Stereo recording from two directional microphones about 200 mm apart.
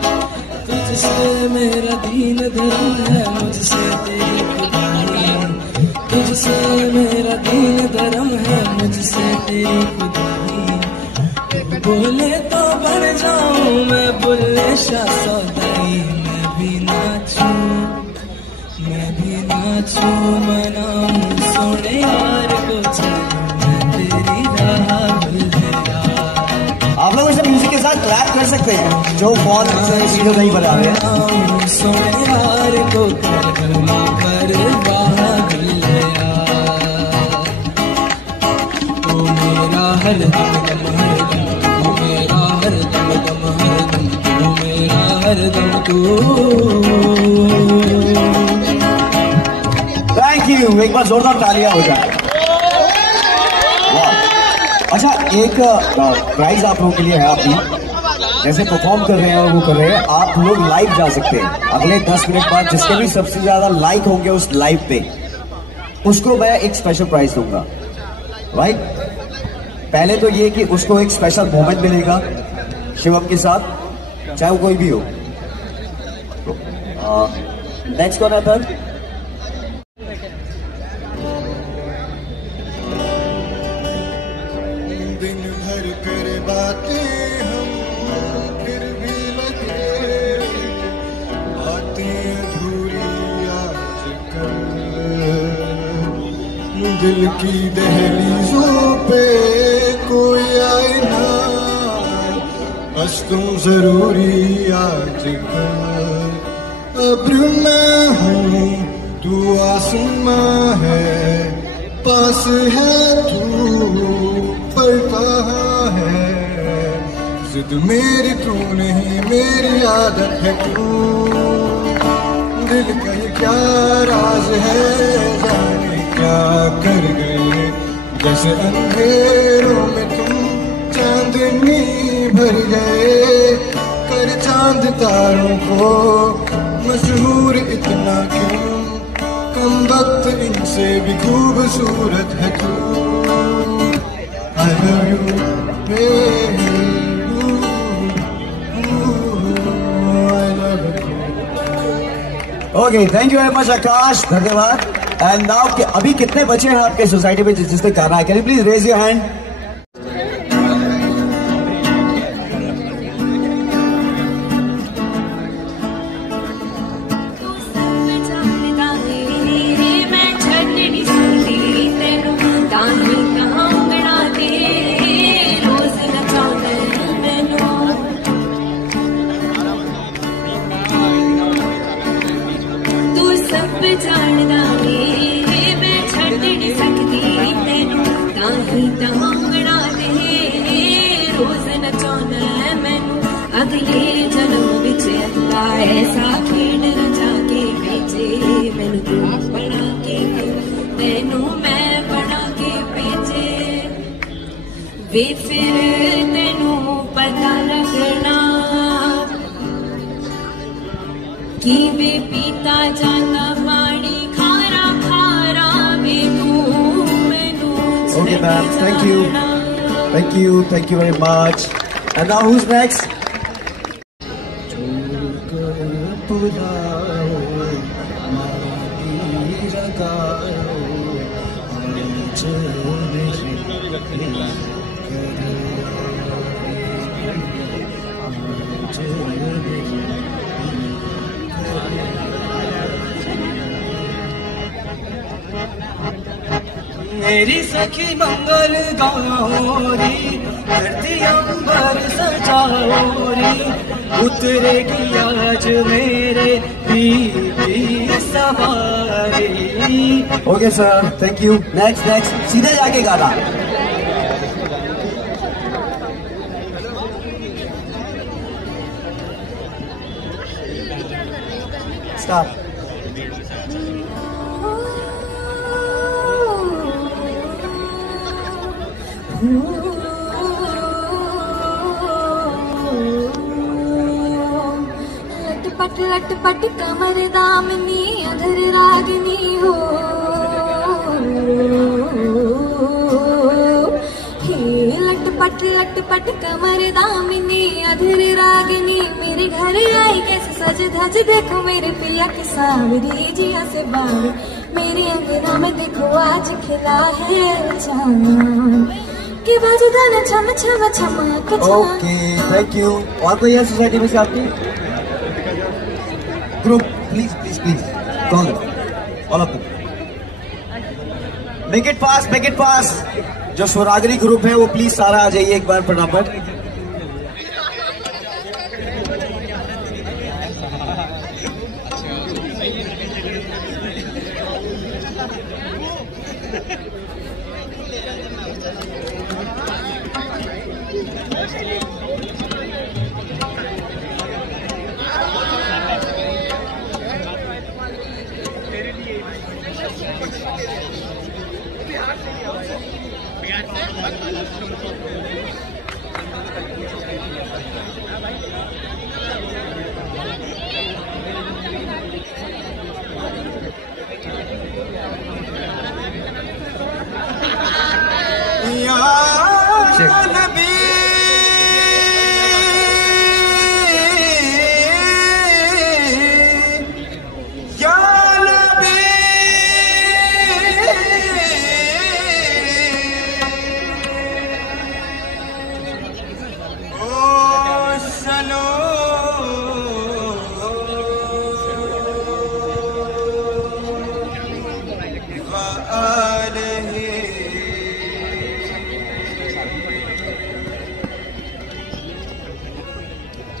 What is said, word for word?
तुझसे मेरा दीन धर्म है, मुझसे तेरी खुदाई, तुझसे मेरा दीन धर्म है, मुझसे तेरी खुदाई। बोले तो बन जाऊं मैं बुल्ले शाह सौदाई, मैं भी नाचूं मैं भी नाचूं मनाऊं सोने यार को चलूं मैं तेरी राह बुल्ले यार। आप लोग इसे म्यूजिक के साथ क्लैप कर सकते हैं जो फोन से वीडियो नहीं बना रहे हैं। सोने यार को चलूं कर बाह बुल्ले यार, तो मेरा हर दम दम हर दम, तू मेरा हर दम दम हर दम, तू मेरा हर दम तू। थैंक यू, एक बार जोरदार तालियां हो जाए। अच्छा, एक प्राइज आप लोगों के लिए है अपनी, जैसे परफॉर्म कर रहे हैं और वो कर रहे हैं, आप लोग लाइव जा सकते हैं अगले दस मिनट बाद। जिसके भी सबसे ज्यादा लाइक होंगे उस लाइव पे, उसको मैं एक स्पेशल प्राइज दूंगा। राइट, पहले तो ये कि उसको एक स्पेशल मोमेंट मिलेगा शिवम के साथ, चाहे वो कोई भी हो। नेक्स्ट कौन है सर? दिन भर कर बातें हम फिर भी लगे, बातें अधूरी आज कल, दिल की दहलीजों पे कोई आए ना, बस तुम जरूरी आज कल। अब्र मैं हूँ तू आसमां है, पास है तू पर कहाँ है, जिद मेरी तू नहीं मेरी आदत है तू, दिल का ये क्या राज है जाने क्या कर गए, जैसे अंधेरों में तुम चांदनी भर गए, कर चांद तारों को मशहूर इतना क्यों, कम वक्त इनसे भी खूबसूरत है तू। I love you, baby, I love you. Okay, thank you very much आकाश, धन्यवाद। एंड नाउ अभी कितने बच्चे हैं आपके सोसाइटी में जिसने गाना है? Can you please raise your hand? अगले जन्म विच अल्लाह ऐसा खेड रचा के भेजे, मैनू तू बना के, तेनू मैं बना के भेजे। वे फिर तेनू पता लगना कि वे पीता जाता पानी खारा खारा वे तू मैनू Okay ma'am, thank you. Thank you, thank you very much. And now who's next? मेरी सखी मंगल गौरी धरती अंबर सजाओरी उतरेगी आज मेरे पीर सवारी. Okay sir, thank you. Next, next. सीधे जाके गाना. Start. लटपट लटपट कमर दामनी अधर रागिनी हो हे लटपट लटपट कमर दामनी अधर रागिनी मेरे घर आई कैसे सज धज देखो मेरे पिया के सावरी जिया से बावरी मेरे अंगना में देखो आज खिला है चांद के बजदा न छम छम छमा के छम. Okay thank you. और कोई है सोसाइटी में से आपकी ग्रुप प्लीज प्लीज प्लीज कौन all of make it pass make it pass. जो स्वरागरी ग्रुप है वो प्लीज सारा आ जाइए एक बार फटाफट.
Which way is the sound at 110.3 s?
40° left (ahead or behind).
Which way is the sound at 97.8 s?
40° left (ahead or behind).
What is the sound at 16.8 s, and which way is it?
Music, 40° left (ahead or behind).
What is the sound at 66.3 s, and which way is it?
Speech, 40° left (ahead or behind).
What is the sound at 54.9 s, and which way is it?
A man's voice, 40° left (ahead or behind).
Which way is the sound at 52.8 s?
50° left (ahead or behind).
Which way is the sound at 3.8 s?
40° left (ahead or behind).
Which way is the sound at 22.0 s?
40° left (ahead or behind).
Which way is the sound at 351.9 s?
55° right (ahead or behind).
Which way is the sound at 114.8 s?
40° left (ahead or behind).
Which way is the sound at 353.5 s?
55° right (ahead or behind).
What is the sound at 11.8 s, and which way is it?
Music, 40° left (ahead or behind).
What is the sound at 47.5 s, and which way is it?
Music, 45° left (ahead or behind).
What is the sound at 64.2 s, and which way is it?
Speech, 40° left (ahead or behind).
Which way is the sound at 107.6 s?
10° right (ahead or behind).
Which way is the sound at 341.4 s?
45° left (ahead or behind).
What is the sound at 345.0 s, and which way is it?
Chatter, 50° right (ahead or behind).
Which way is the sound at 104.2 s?
45° left (ahead or behind).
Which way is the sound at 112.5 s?
40° left (ahead or behind).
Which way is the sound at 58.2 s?
25° left (ahead or behind).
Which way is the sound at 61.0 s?
10° left (ahead or behind).